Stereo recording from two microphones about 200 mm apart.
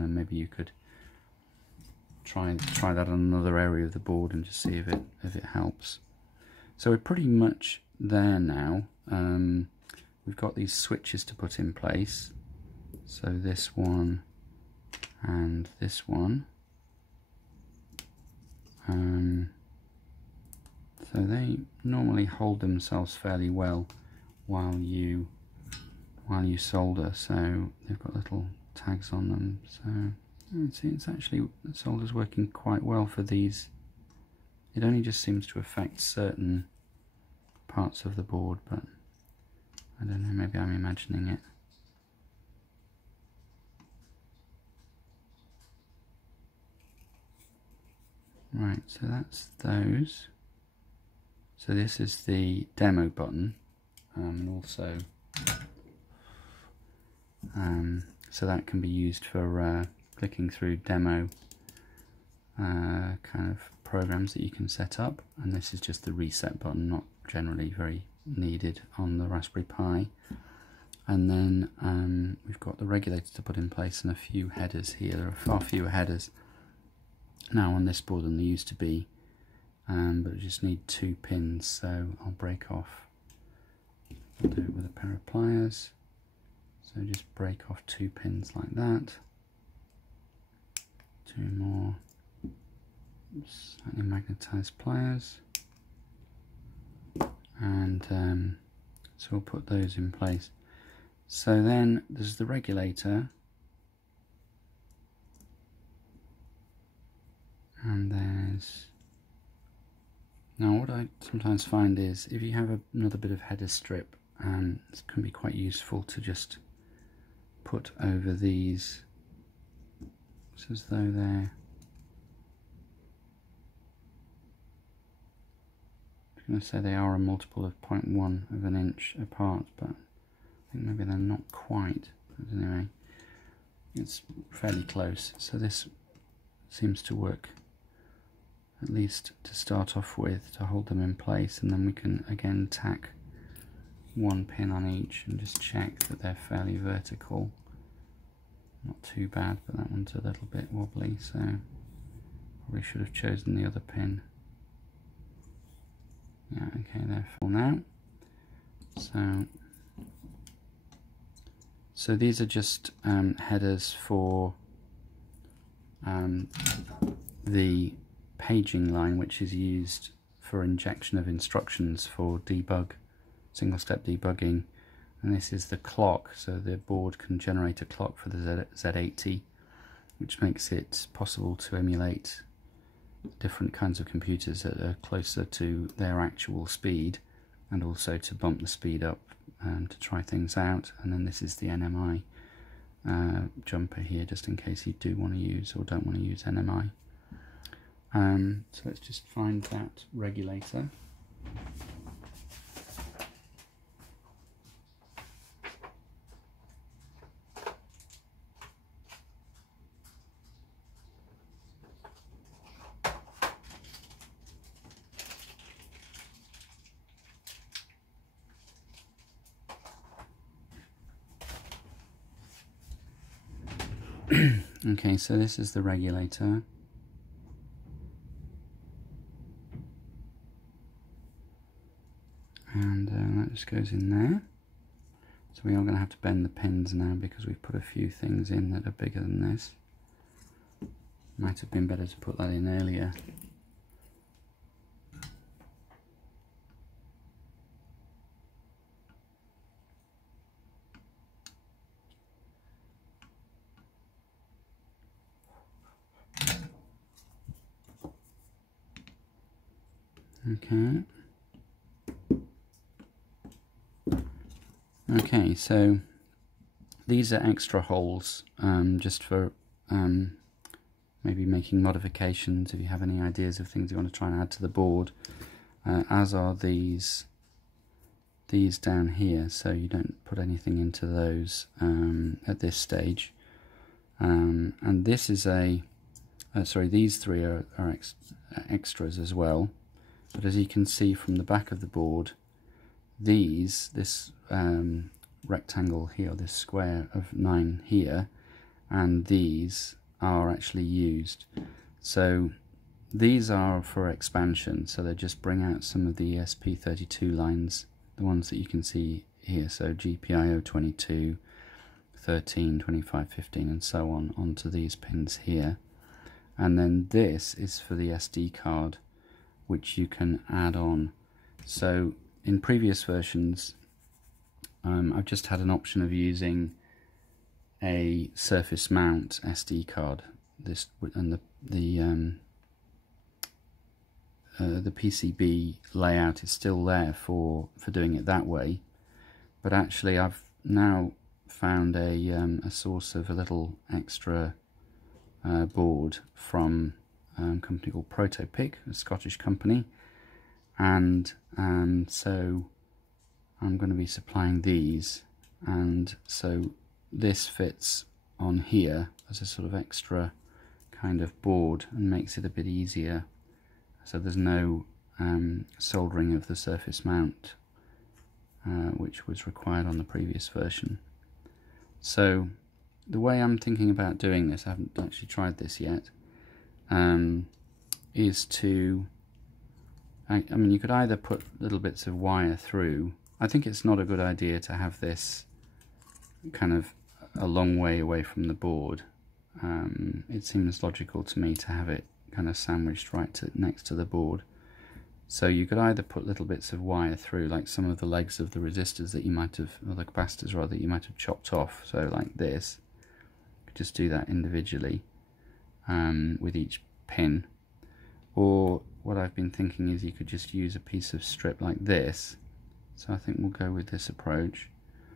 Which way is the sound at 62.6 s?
15° left (ahead or behind).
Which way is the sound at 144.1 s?
10° left (ahead or behind).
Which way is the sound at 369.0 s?
15° left (ahead or behind).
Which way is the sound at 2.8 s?
10° left (ahead or behind).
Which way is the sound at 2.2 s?
25° left (ahead or behind).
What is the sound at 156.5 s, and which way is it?
Speech, 15° left (ahead or behind).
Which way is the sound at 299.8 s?
20° left (ahead or behind).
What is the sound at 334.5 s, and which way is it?
Speech, 20° left (ahead or behind).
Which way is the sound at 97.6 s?
15° left (ahead or behind).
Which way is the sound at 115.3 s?
15° left (ahead or behind).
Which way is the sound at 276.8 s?
15° left (ahead or behind).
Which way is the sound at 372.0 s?
20° left (ahead or behind).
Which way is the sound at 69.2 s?
15° left (ahead or behind).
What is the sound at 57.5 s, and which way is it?
Speech, 10° left (ahead or behind).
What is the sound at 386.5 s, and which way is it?
Speech, 15° left (ahead or behind).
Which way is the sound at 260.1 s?
15° left (ahead or behind).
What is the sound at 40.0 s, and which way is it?
Speech, 10° left (ahead or behind).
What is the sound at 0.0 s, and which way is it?
Speech, 15° left (ahead or behind).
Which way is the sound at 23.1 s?
10° left (ahead or behind).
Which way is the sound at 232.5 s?
5° left (ahead or behind).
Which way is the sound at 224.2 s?
10° left (ahead or behind).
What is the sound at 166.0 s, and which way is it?
Speech, 20° left (ahead or behind).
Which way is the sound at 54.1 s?
25° left (ahead or behind).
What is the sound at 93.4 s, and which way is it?
Speech, 20° left (ahead or behind).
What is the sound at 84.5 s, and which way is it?
Speech, 15° left (ahead or behind).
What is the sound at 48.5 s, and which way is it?
Speech, 10° left (ahead or behind).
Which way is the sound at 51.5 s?
10° left (ahead or behind).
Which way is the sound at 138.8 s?
15° left (ahead or behind).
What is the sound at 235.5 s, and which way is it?
Speech, 20° left (ahead or behind).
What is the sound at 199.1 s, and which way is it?
Speech, 25° right (ahead or behind).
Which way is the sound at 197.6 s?
15° left (ahead or behind).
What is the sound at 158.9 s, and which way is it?
Speech, 20° left (ahead or behind).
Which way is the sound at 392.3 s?
15° left (ahead or behind).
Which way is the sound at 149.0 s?
15° left (ahead or behind).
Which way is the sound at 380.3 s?
15° left (ahead or behind).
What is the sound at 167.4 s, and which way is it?
Speech, 15° left (ahead or behind).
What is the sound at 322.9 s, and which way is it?
Speech, 15° left (ahead or behind).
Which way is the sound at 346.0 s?
20° left (ahead or behind).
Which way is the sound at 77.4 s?
20° left (ahead or behind).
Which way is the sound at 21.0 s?
15° left (ahead or behind).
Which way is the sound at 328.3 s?
15° left (ahead or behind).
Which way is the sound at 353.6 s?
20° left (ahead or behind).